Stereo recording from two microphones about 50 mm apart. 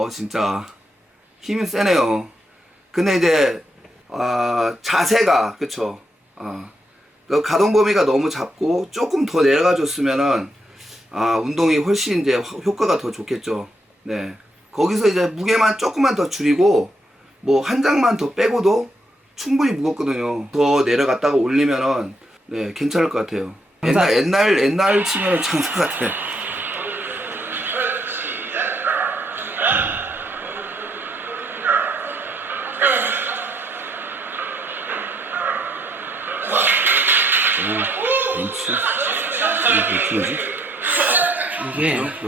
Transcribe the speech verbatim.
어, 진짜 힘이 세네요. 근데 이제 어, 자세가 그쵸. 어, 가동 범위가 너무 작고 조금 더 내려가 줬으면은 아, 운동이 훨씬 이제 효과가 더 좋겠죠. 네. 거기서 이제 무게만 조금만 더 줄이고 뭐 한 장만 더 빼고도 충분히 무겁거든요. 더 내려갔다가 올리면은 네, 괜찮을 것 같아요. 옛날 옛날 옛날 치면은 장사 같아. 오, 벤치. 이게 몇 킬로지? 이게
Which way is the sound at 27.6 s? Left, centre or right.
Right.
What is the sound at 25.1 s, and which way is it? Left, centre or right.
Speech, right.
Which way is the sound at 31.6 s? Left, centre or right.
Right.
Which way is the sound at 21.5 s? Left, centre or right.
Centre.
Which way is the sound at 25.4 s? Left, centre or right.
Centre.